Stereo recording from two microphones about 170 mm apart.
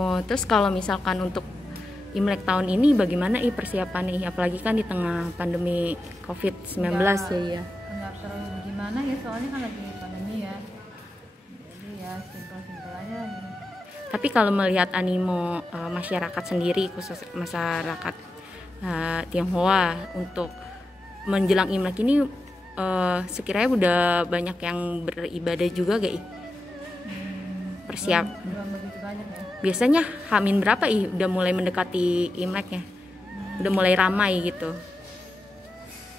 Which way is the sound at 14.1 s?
5° right (ahead or behind).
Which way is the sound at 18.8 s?
5° right (ahead or behind).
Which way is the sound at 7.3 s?
25° right (ahead or behind).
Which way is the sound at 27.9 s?
5° right (ahead or behind).